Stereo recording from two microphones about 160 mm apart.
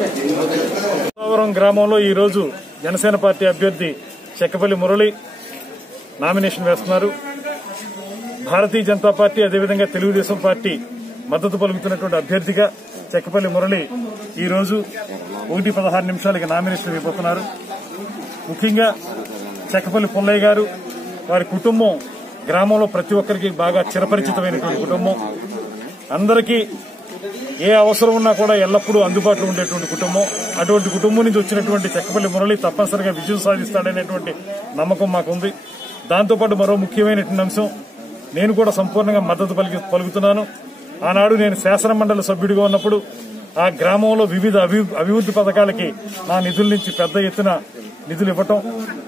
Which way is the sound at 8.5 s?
5° left (ahead or behind).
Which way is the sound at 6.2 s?
Centre (ahead or behind).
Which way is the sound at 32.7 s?
Centre (ahead or behind).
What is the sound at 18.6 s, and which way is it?
A man's voice, 15° left (ahead or behind).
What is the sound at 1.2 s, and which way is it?
Speech, centre (ahead or behind).